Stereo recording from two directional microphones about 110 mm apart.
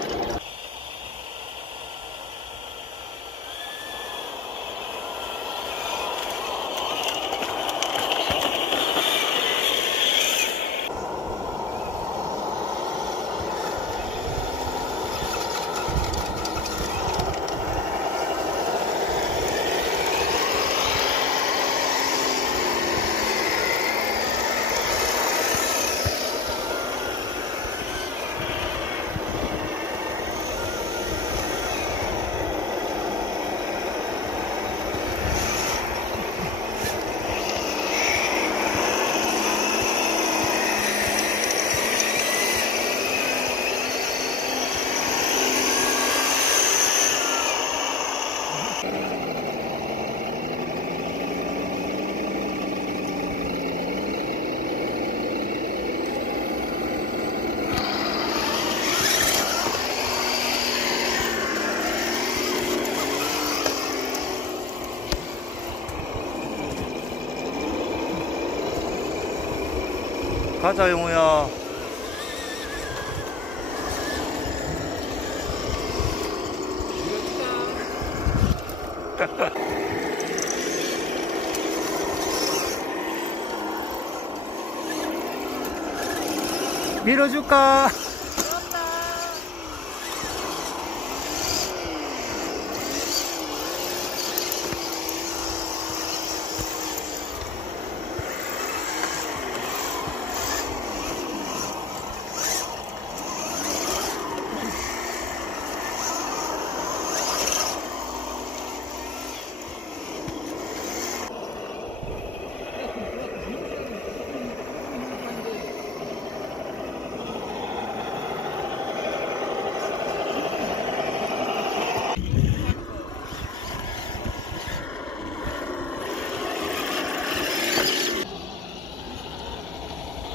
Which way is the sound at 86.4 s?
15° right (ahead or behind).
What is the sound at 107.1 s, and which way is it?
Zipper, 15° right (ahead or behind).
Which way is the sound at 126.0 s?
20° left (ahead or behind).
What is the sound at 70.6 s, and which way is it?
Speech, centre (ahead or behind).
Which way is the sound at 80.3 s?
90° right.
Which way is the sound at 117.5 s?
35° right (ahead or behind).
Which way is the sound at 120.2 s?
60° right (ahead or behind).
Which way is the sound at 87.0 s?
30° right (ahead or behind).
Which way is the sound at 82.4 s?
30° right (ahead or behind).